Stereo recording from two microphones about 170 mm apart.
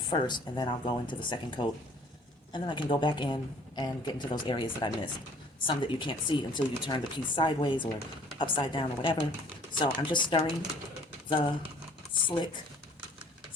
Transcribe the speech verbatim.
first, and then I'll go into the second coat. And then I can go back in and get into those areas that I missed. Some that you can't see until you turn the piece sideways or upside down or whatever. So I'm just stirring the slick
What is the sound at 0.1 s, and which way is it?
Speech, 25° left (ahead or behind).